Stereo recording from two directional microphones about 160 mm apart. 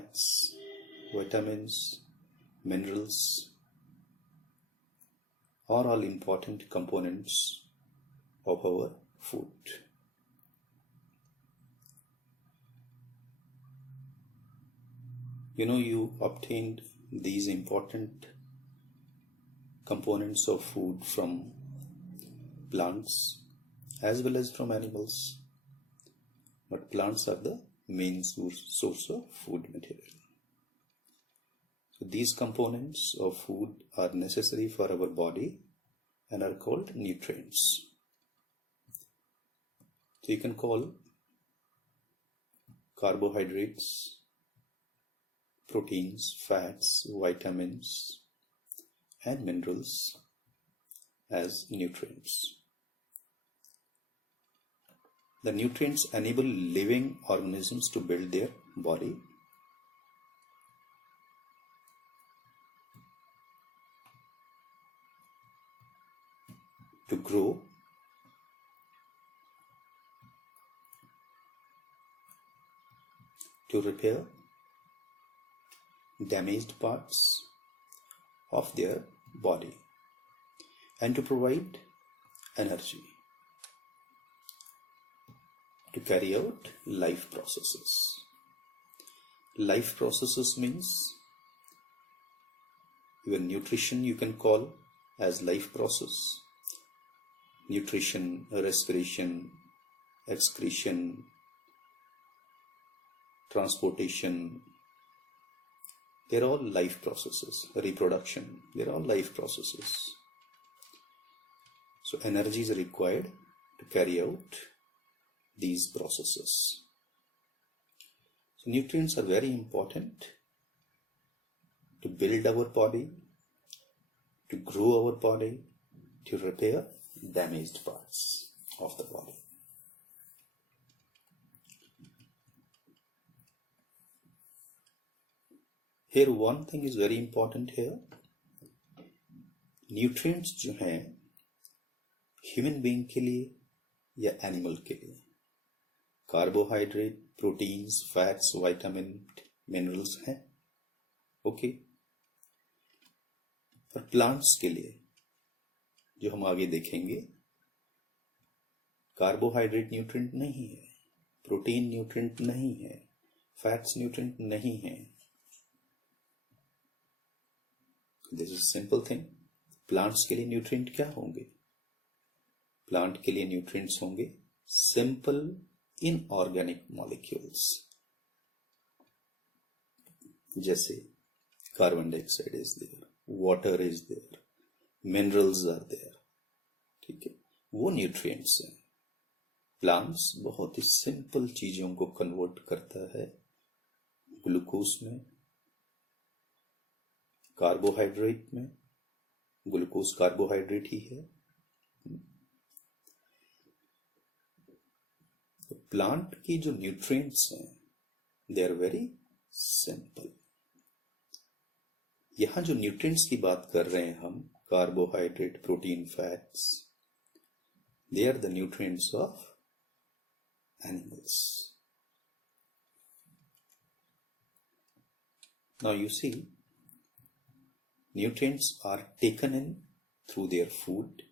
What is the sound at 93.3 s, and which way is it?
Speech, 45° left (ahead or behind).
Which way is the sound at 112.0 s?
45° left (ahead or behind).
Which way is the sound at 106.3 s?
45° left (ahead or behind).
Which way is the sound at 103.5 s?
45° left (ahead or behind).